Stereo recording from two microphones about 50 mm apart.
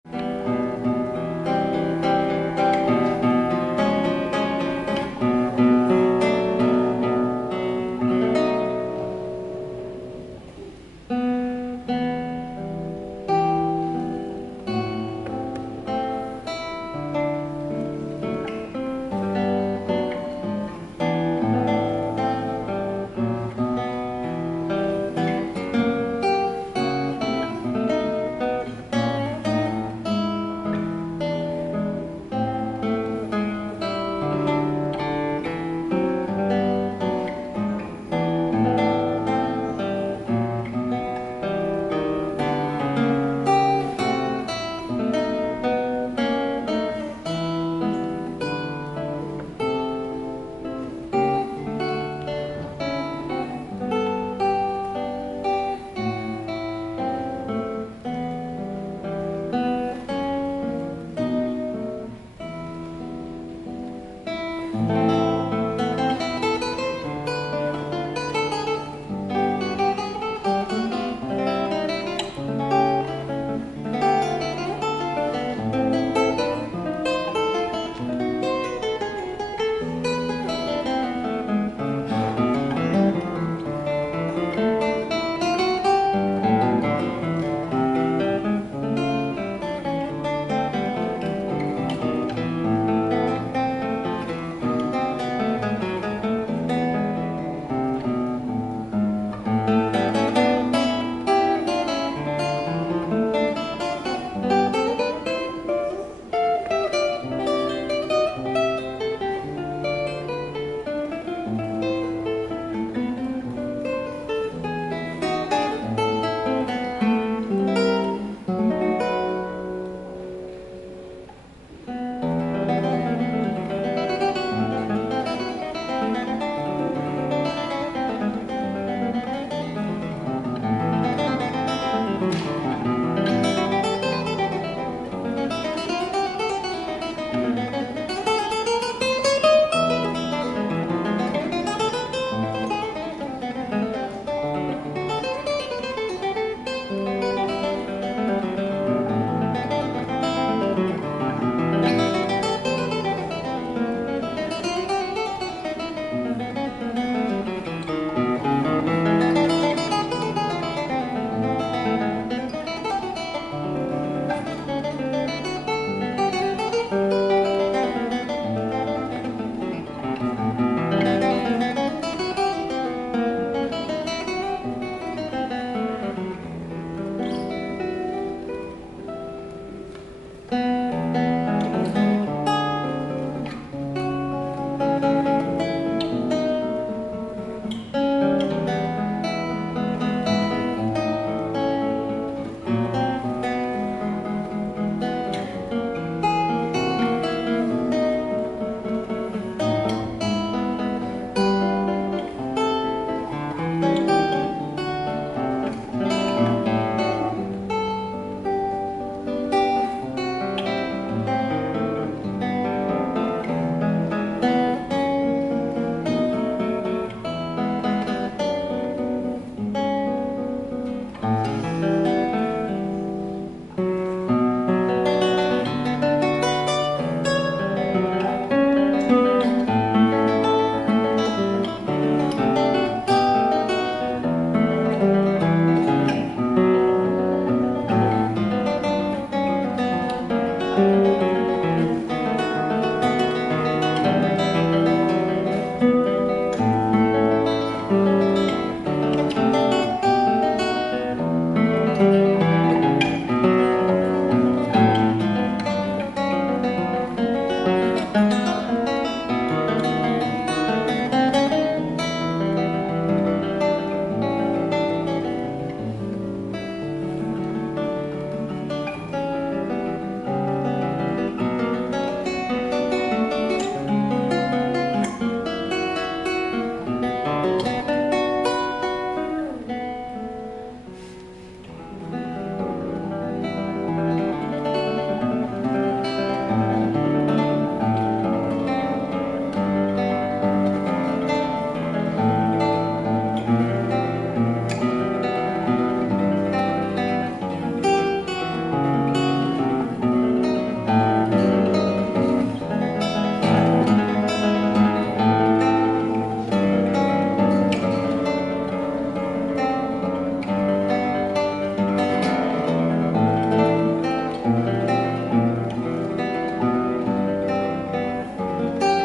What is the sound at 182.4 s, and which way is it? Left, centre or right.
Music, centre.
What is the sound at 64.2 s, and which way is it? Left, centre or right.
Music, centre.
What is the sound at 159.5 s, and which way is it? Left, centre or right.
Music, centre.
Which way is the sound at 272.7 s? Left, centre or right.
Centre.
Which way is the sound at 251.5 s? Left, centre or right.
Centre.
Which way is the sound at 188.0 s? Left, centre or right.
Centre.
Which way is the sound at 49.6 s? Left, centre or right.
Centre.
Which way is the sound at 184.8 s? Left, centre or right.
Centre.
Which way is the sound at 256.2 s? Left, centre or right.
Centre.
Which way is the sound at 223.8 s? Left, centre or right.
Centre.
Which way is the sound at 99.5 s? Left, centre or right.
Centre.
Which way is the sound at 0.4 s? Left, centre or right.
Centre.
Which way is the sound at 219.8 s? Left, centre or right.
Centre.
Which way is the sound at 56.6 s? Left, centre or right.
Centre.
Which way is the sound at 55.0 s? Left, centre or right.
Centre.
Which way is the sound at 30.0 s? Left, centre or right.
Centre.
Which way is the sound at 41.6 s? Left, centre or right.
Centre.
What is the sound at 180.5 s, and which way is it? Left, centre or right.
Music, centre.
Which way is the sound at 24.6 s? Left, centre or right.
Centre.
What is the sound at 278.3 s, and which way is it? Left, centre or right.
Music, centre.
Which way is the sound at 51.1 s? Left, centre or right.
Centre.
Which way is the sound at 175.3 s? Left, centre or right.
Centre.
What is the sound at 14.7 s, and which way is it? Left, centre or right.
Music, centre.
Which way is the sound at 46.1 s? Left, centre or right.
Centre.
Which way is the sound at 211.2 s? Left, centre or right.
Centre.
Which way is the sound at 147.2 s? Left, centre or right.
Centre.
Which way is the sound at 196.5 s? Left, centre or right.
Centre.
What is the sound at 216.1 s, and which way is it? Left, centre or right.
Music, centre.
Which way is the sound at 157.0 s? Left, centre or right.
Centre.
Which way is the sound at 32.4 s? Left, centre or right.
Centre.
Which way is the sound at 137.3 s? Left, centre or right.
Centre.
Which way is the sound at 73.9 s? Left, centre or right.
Centre.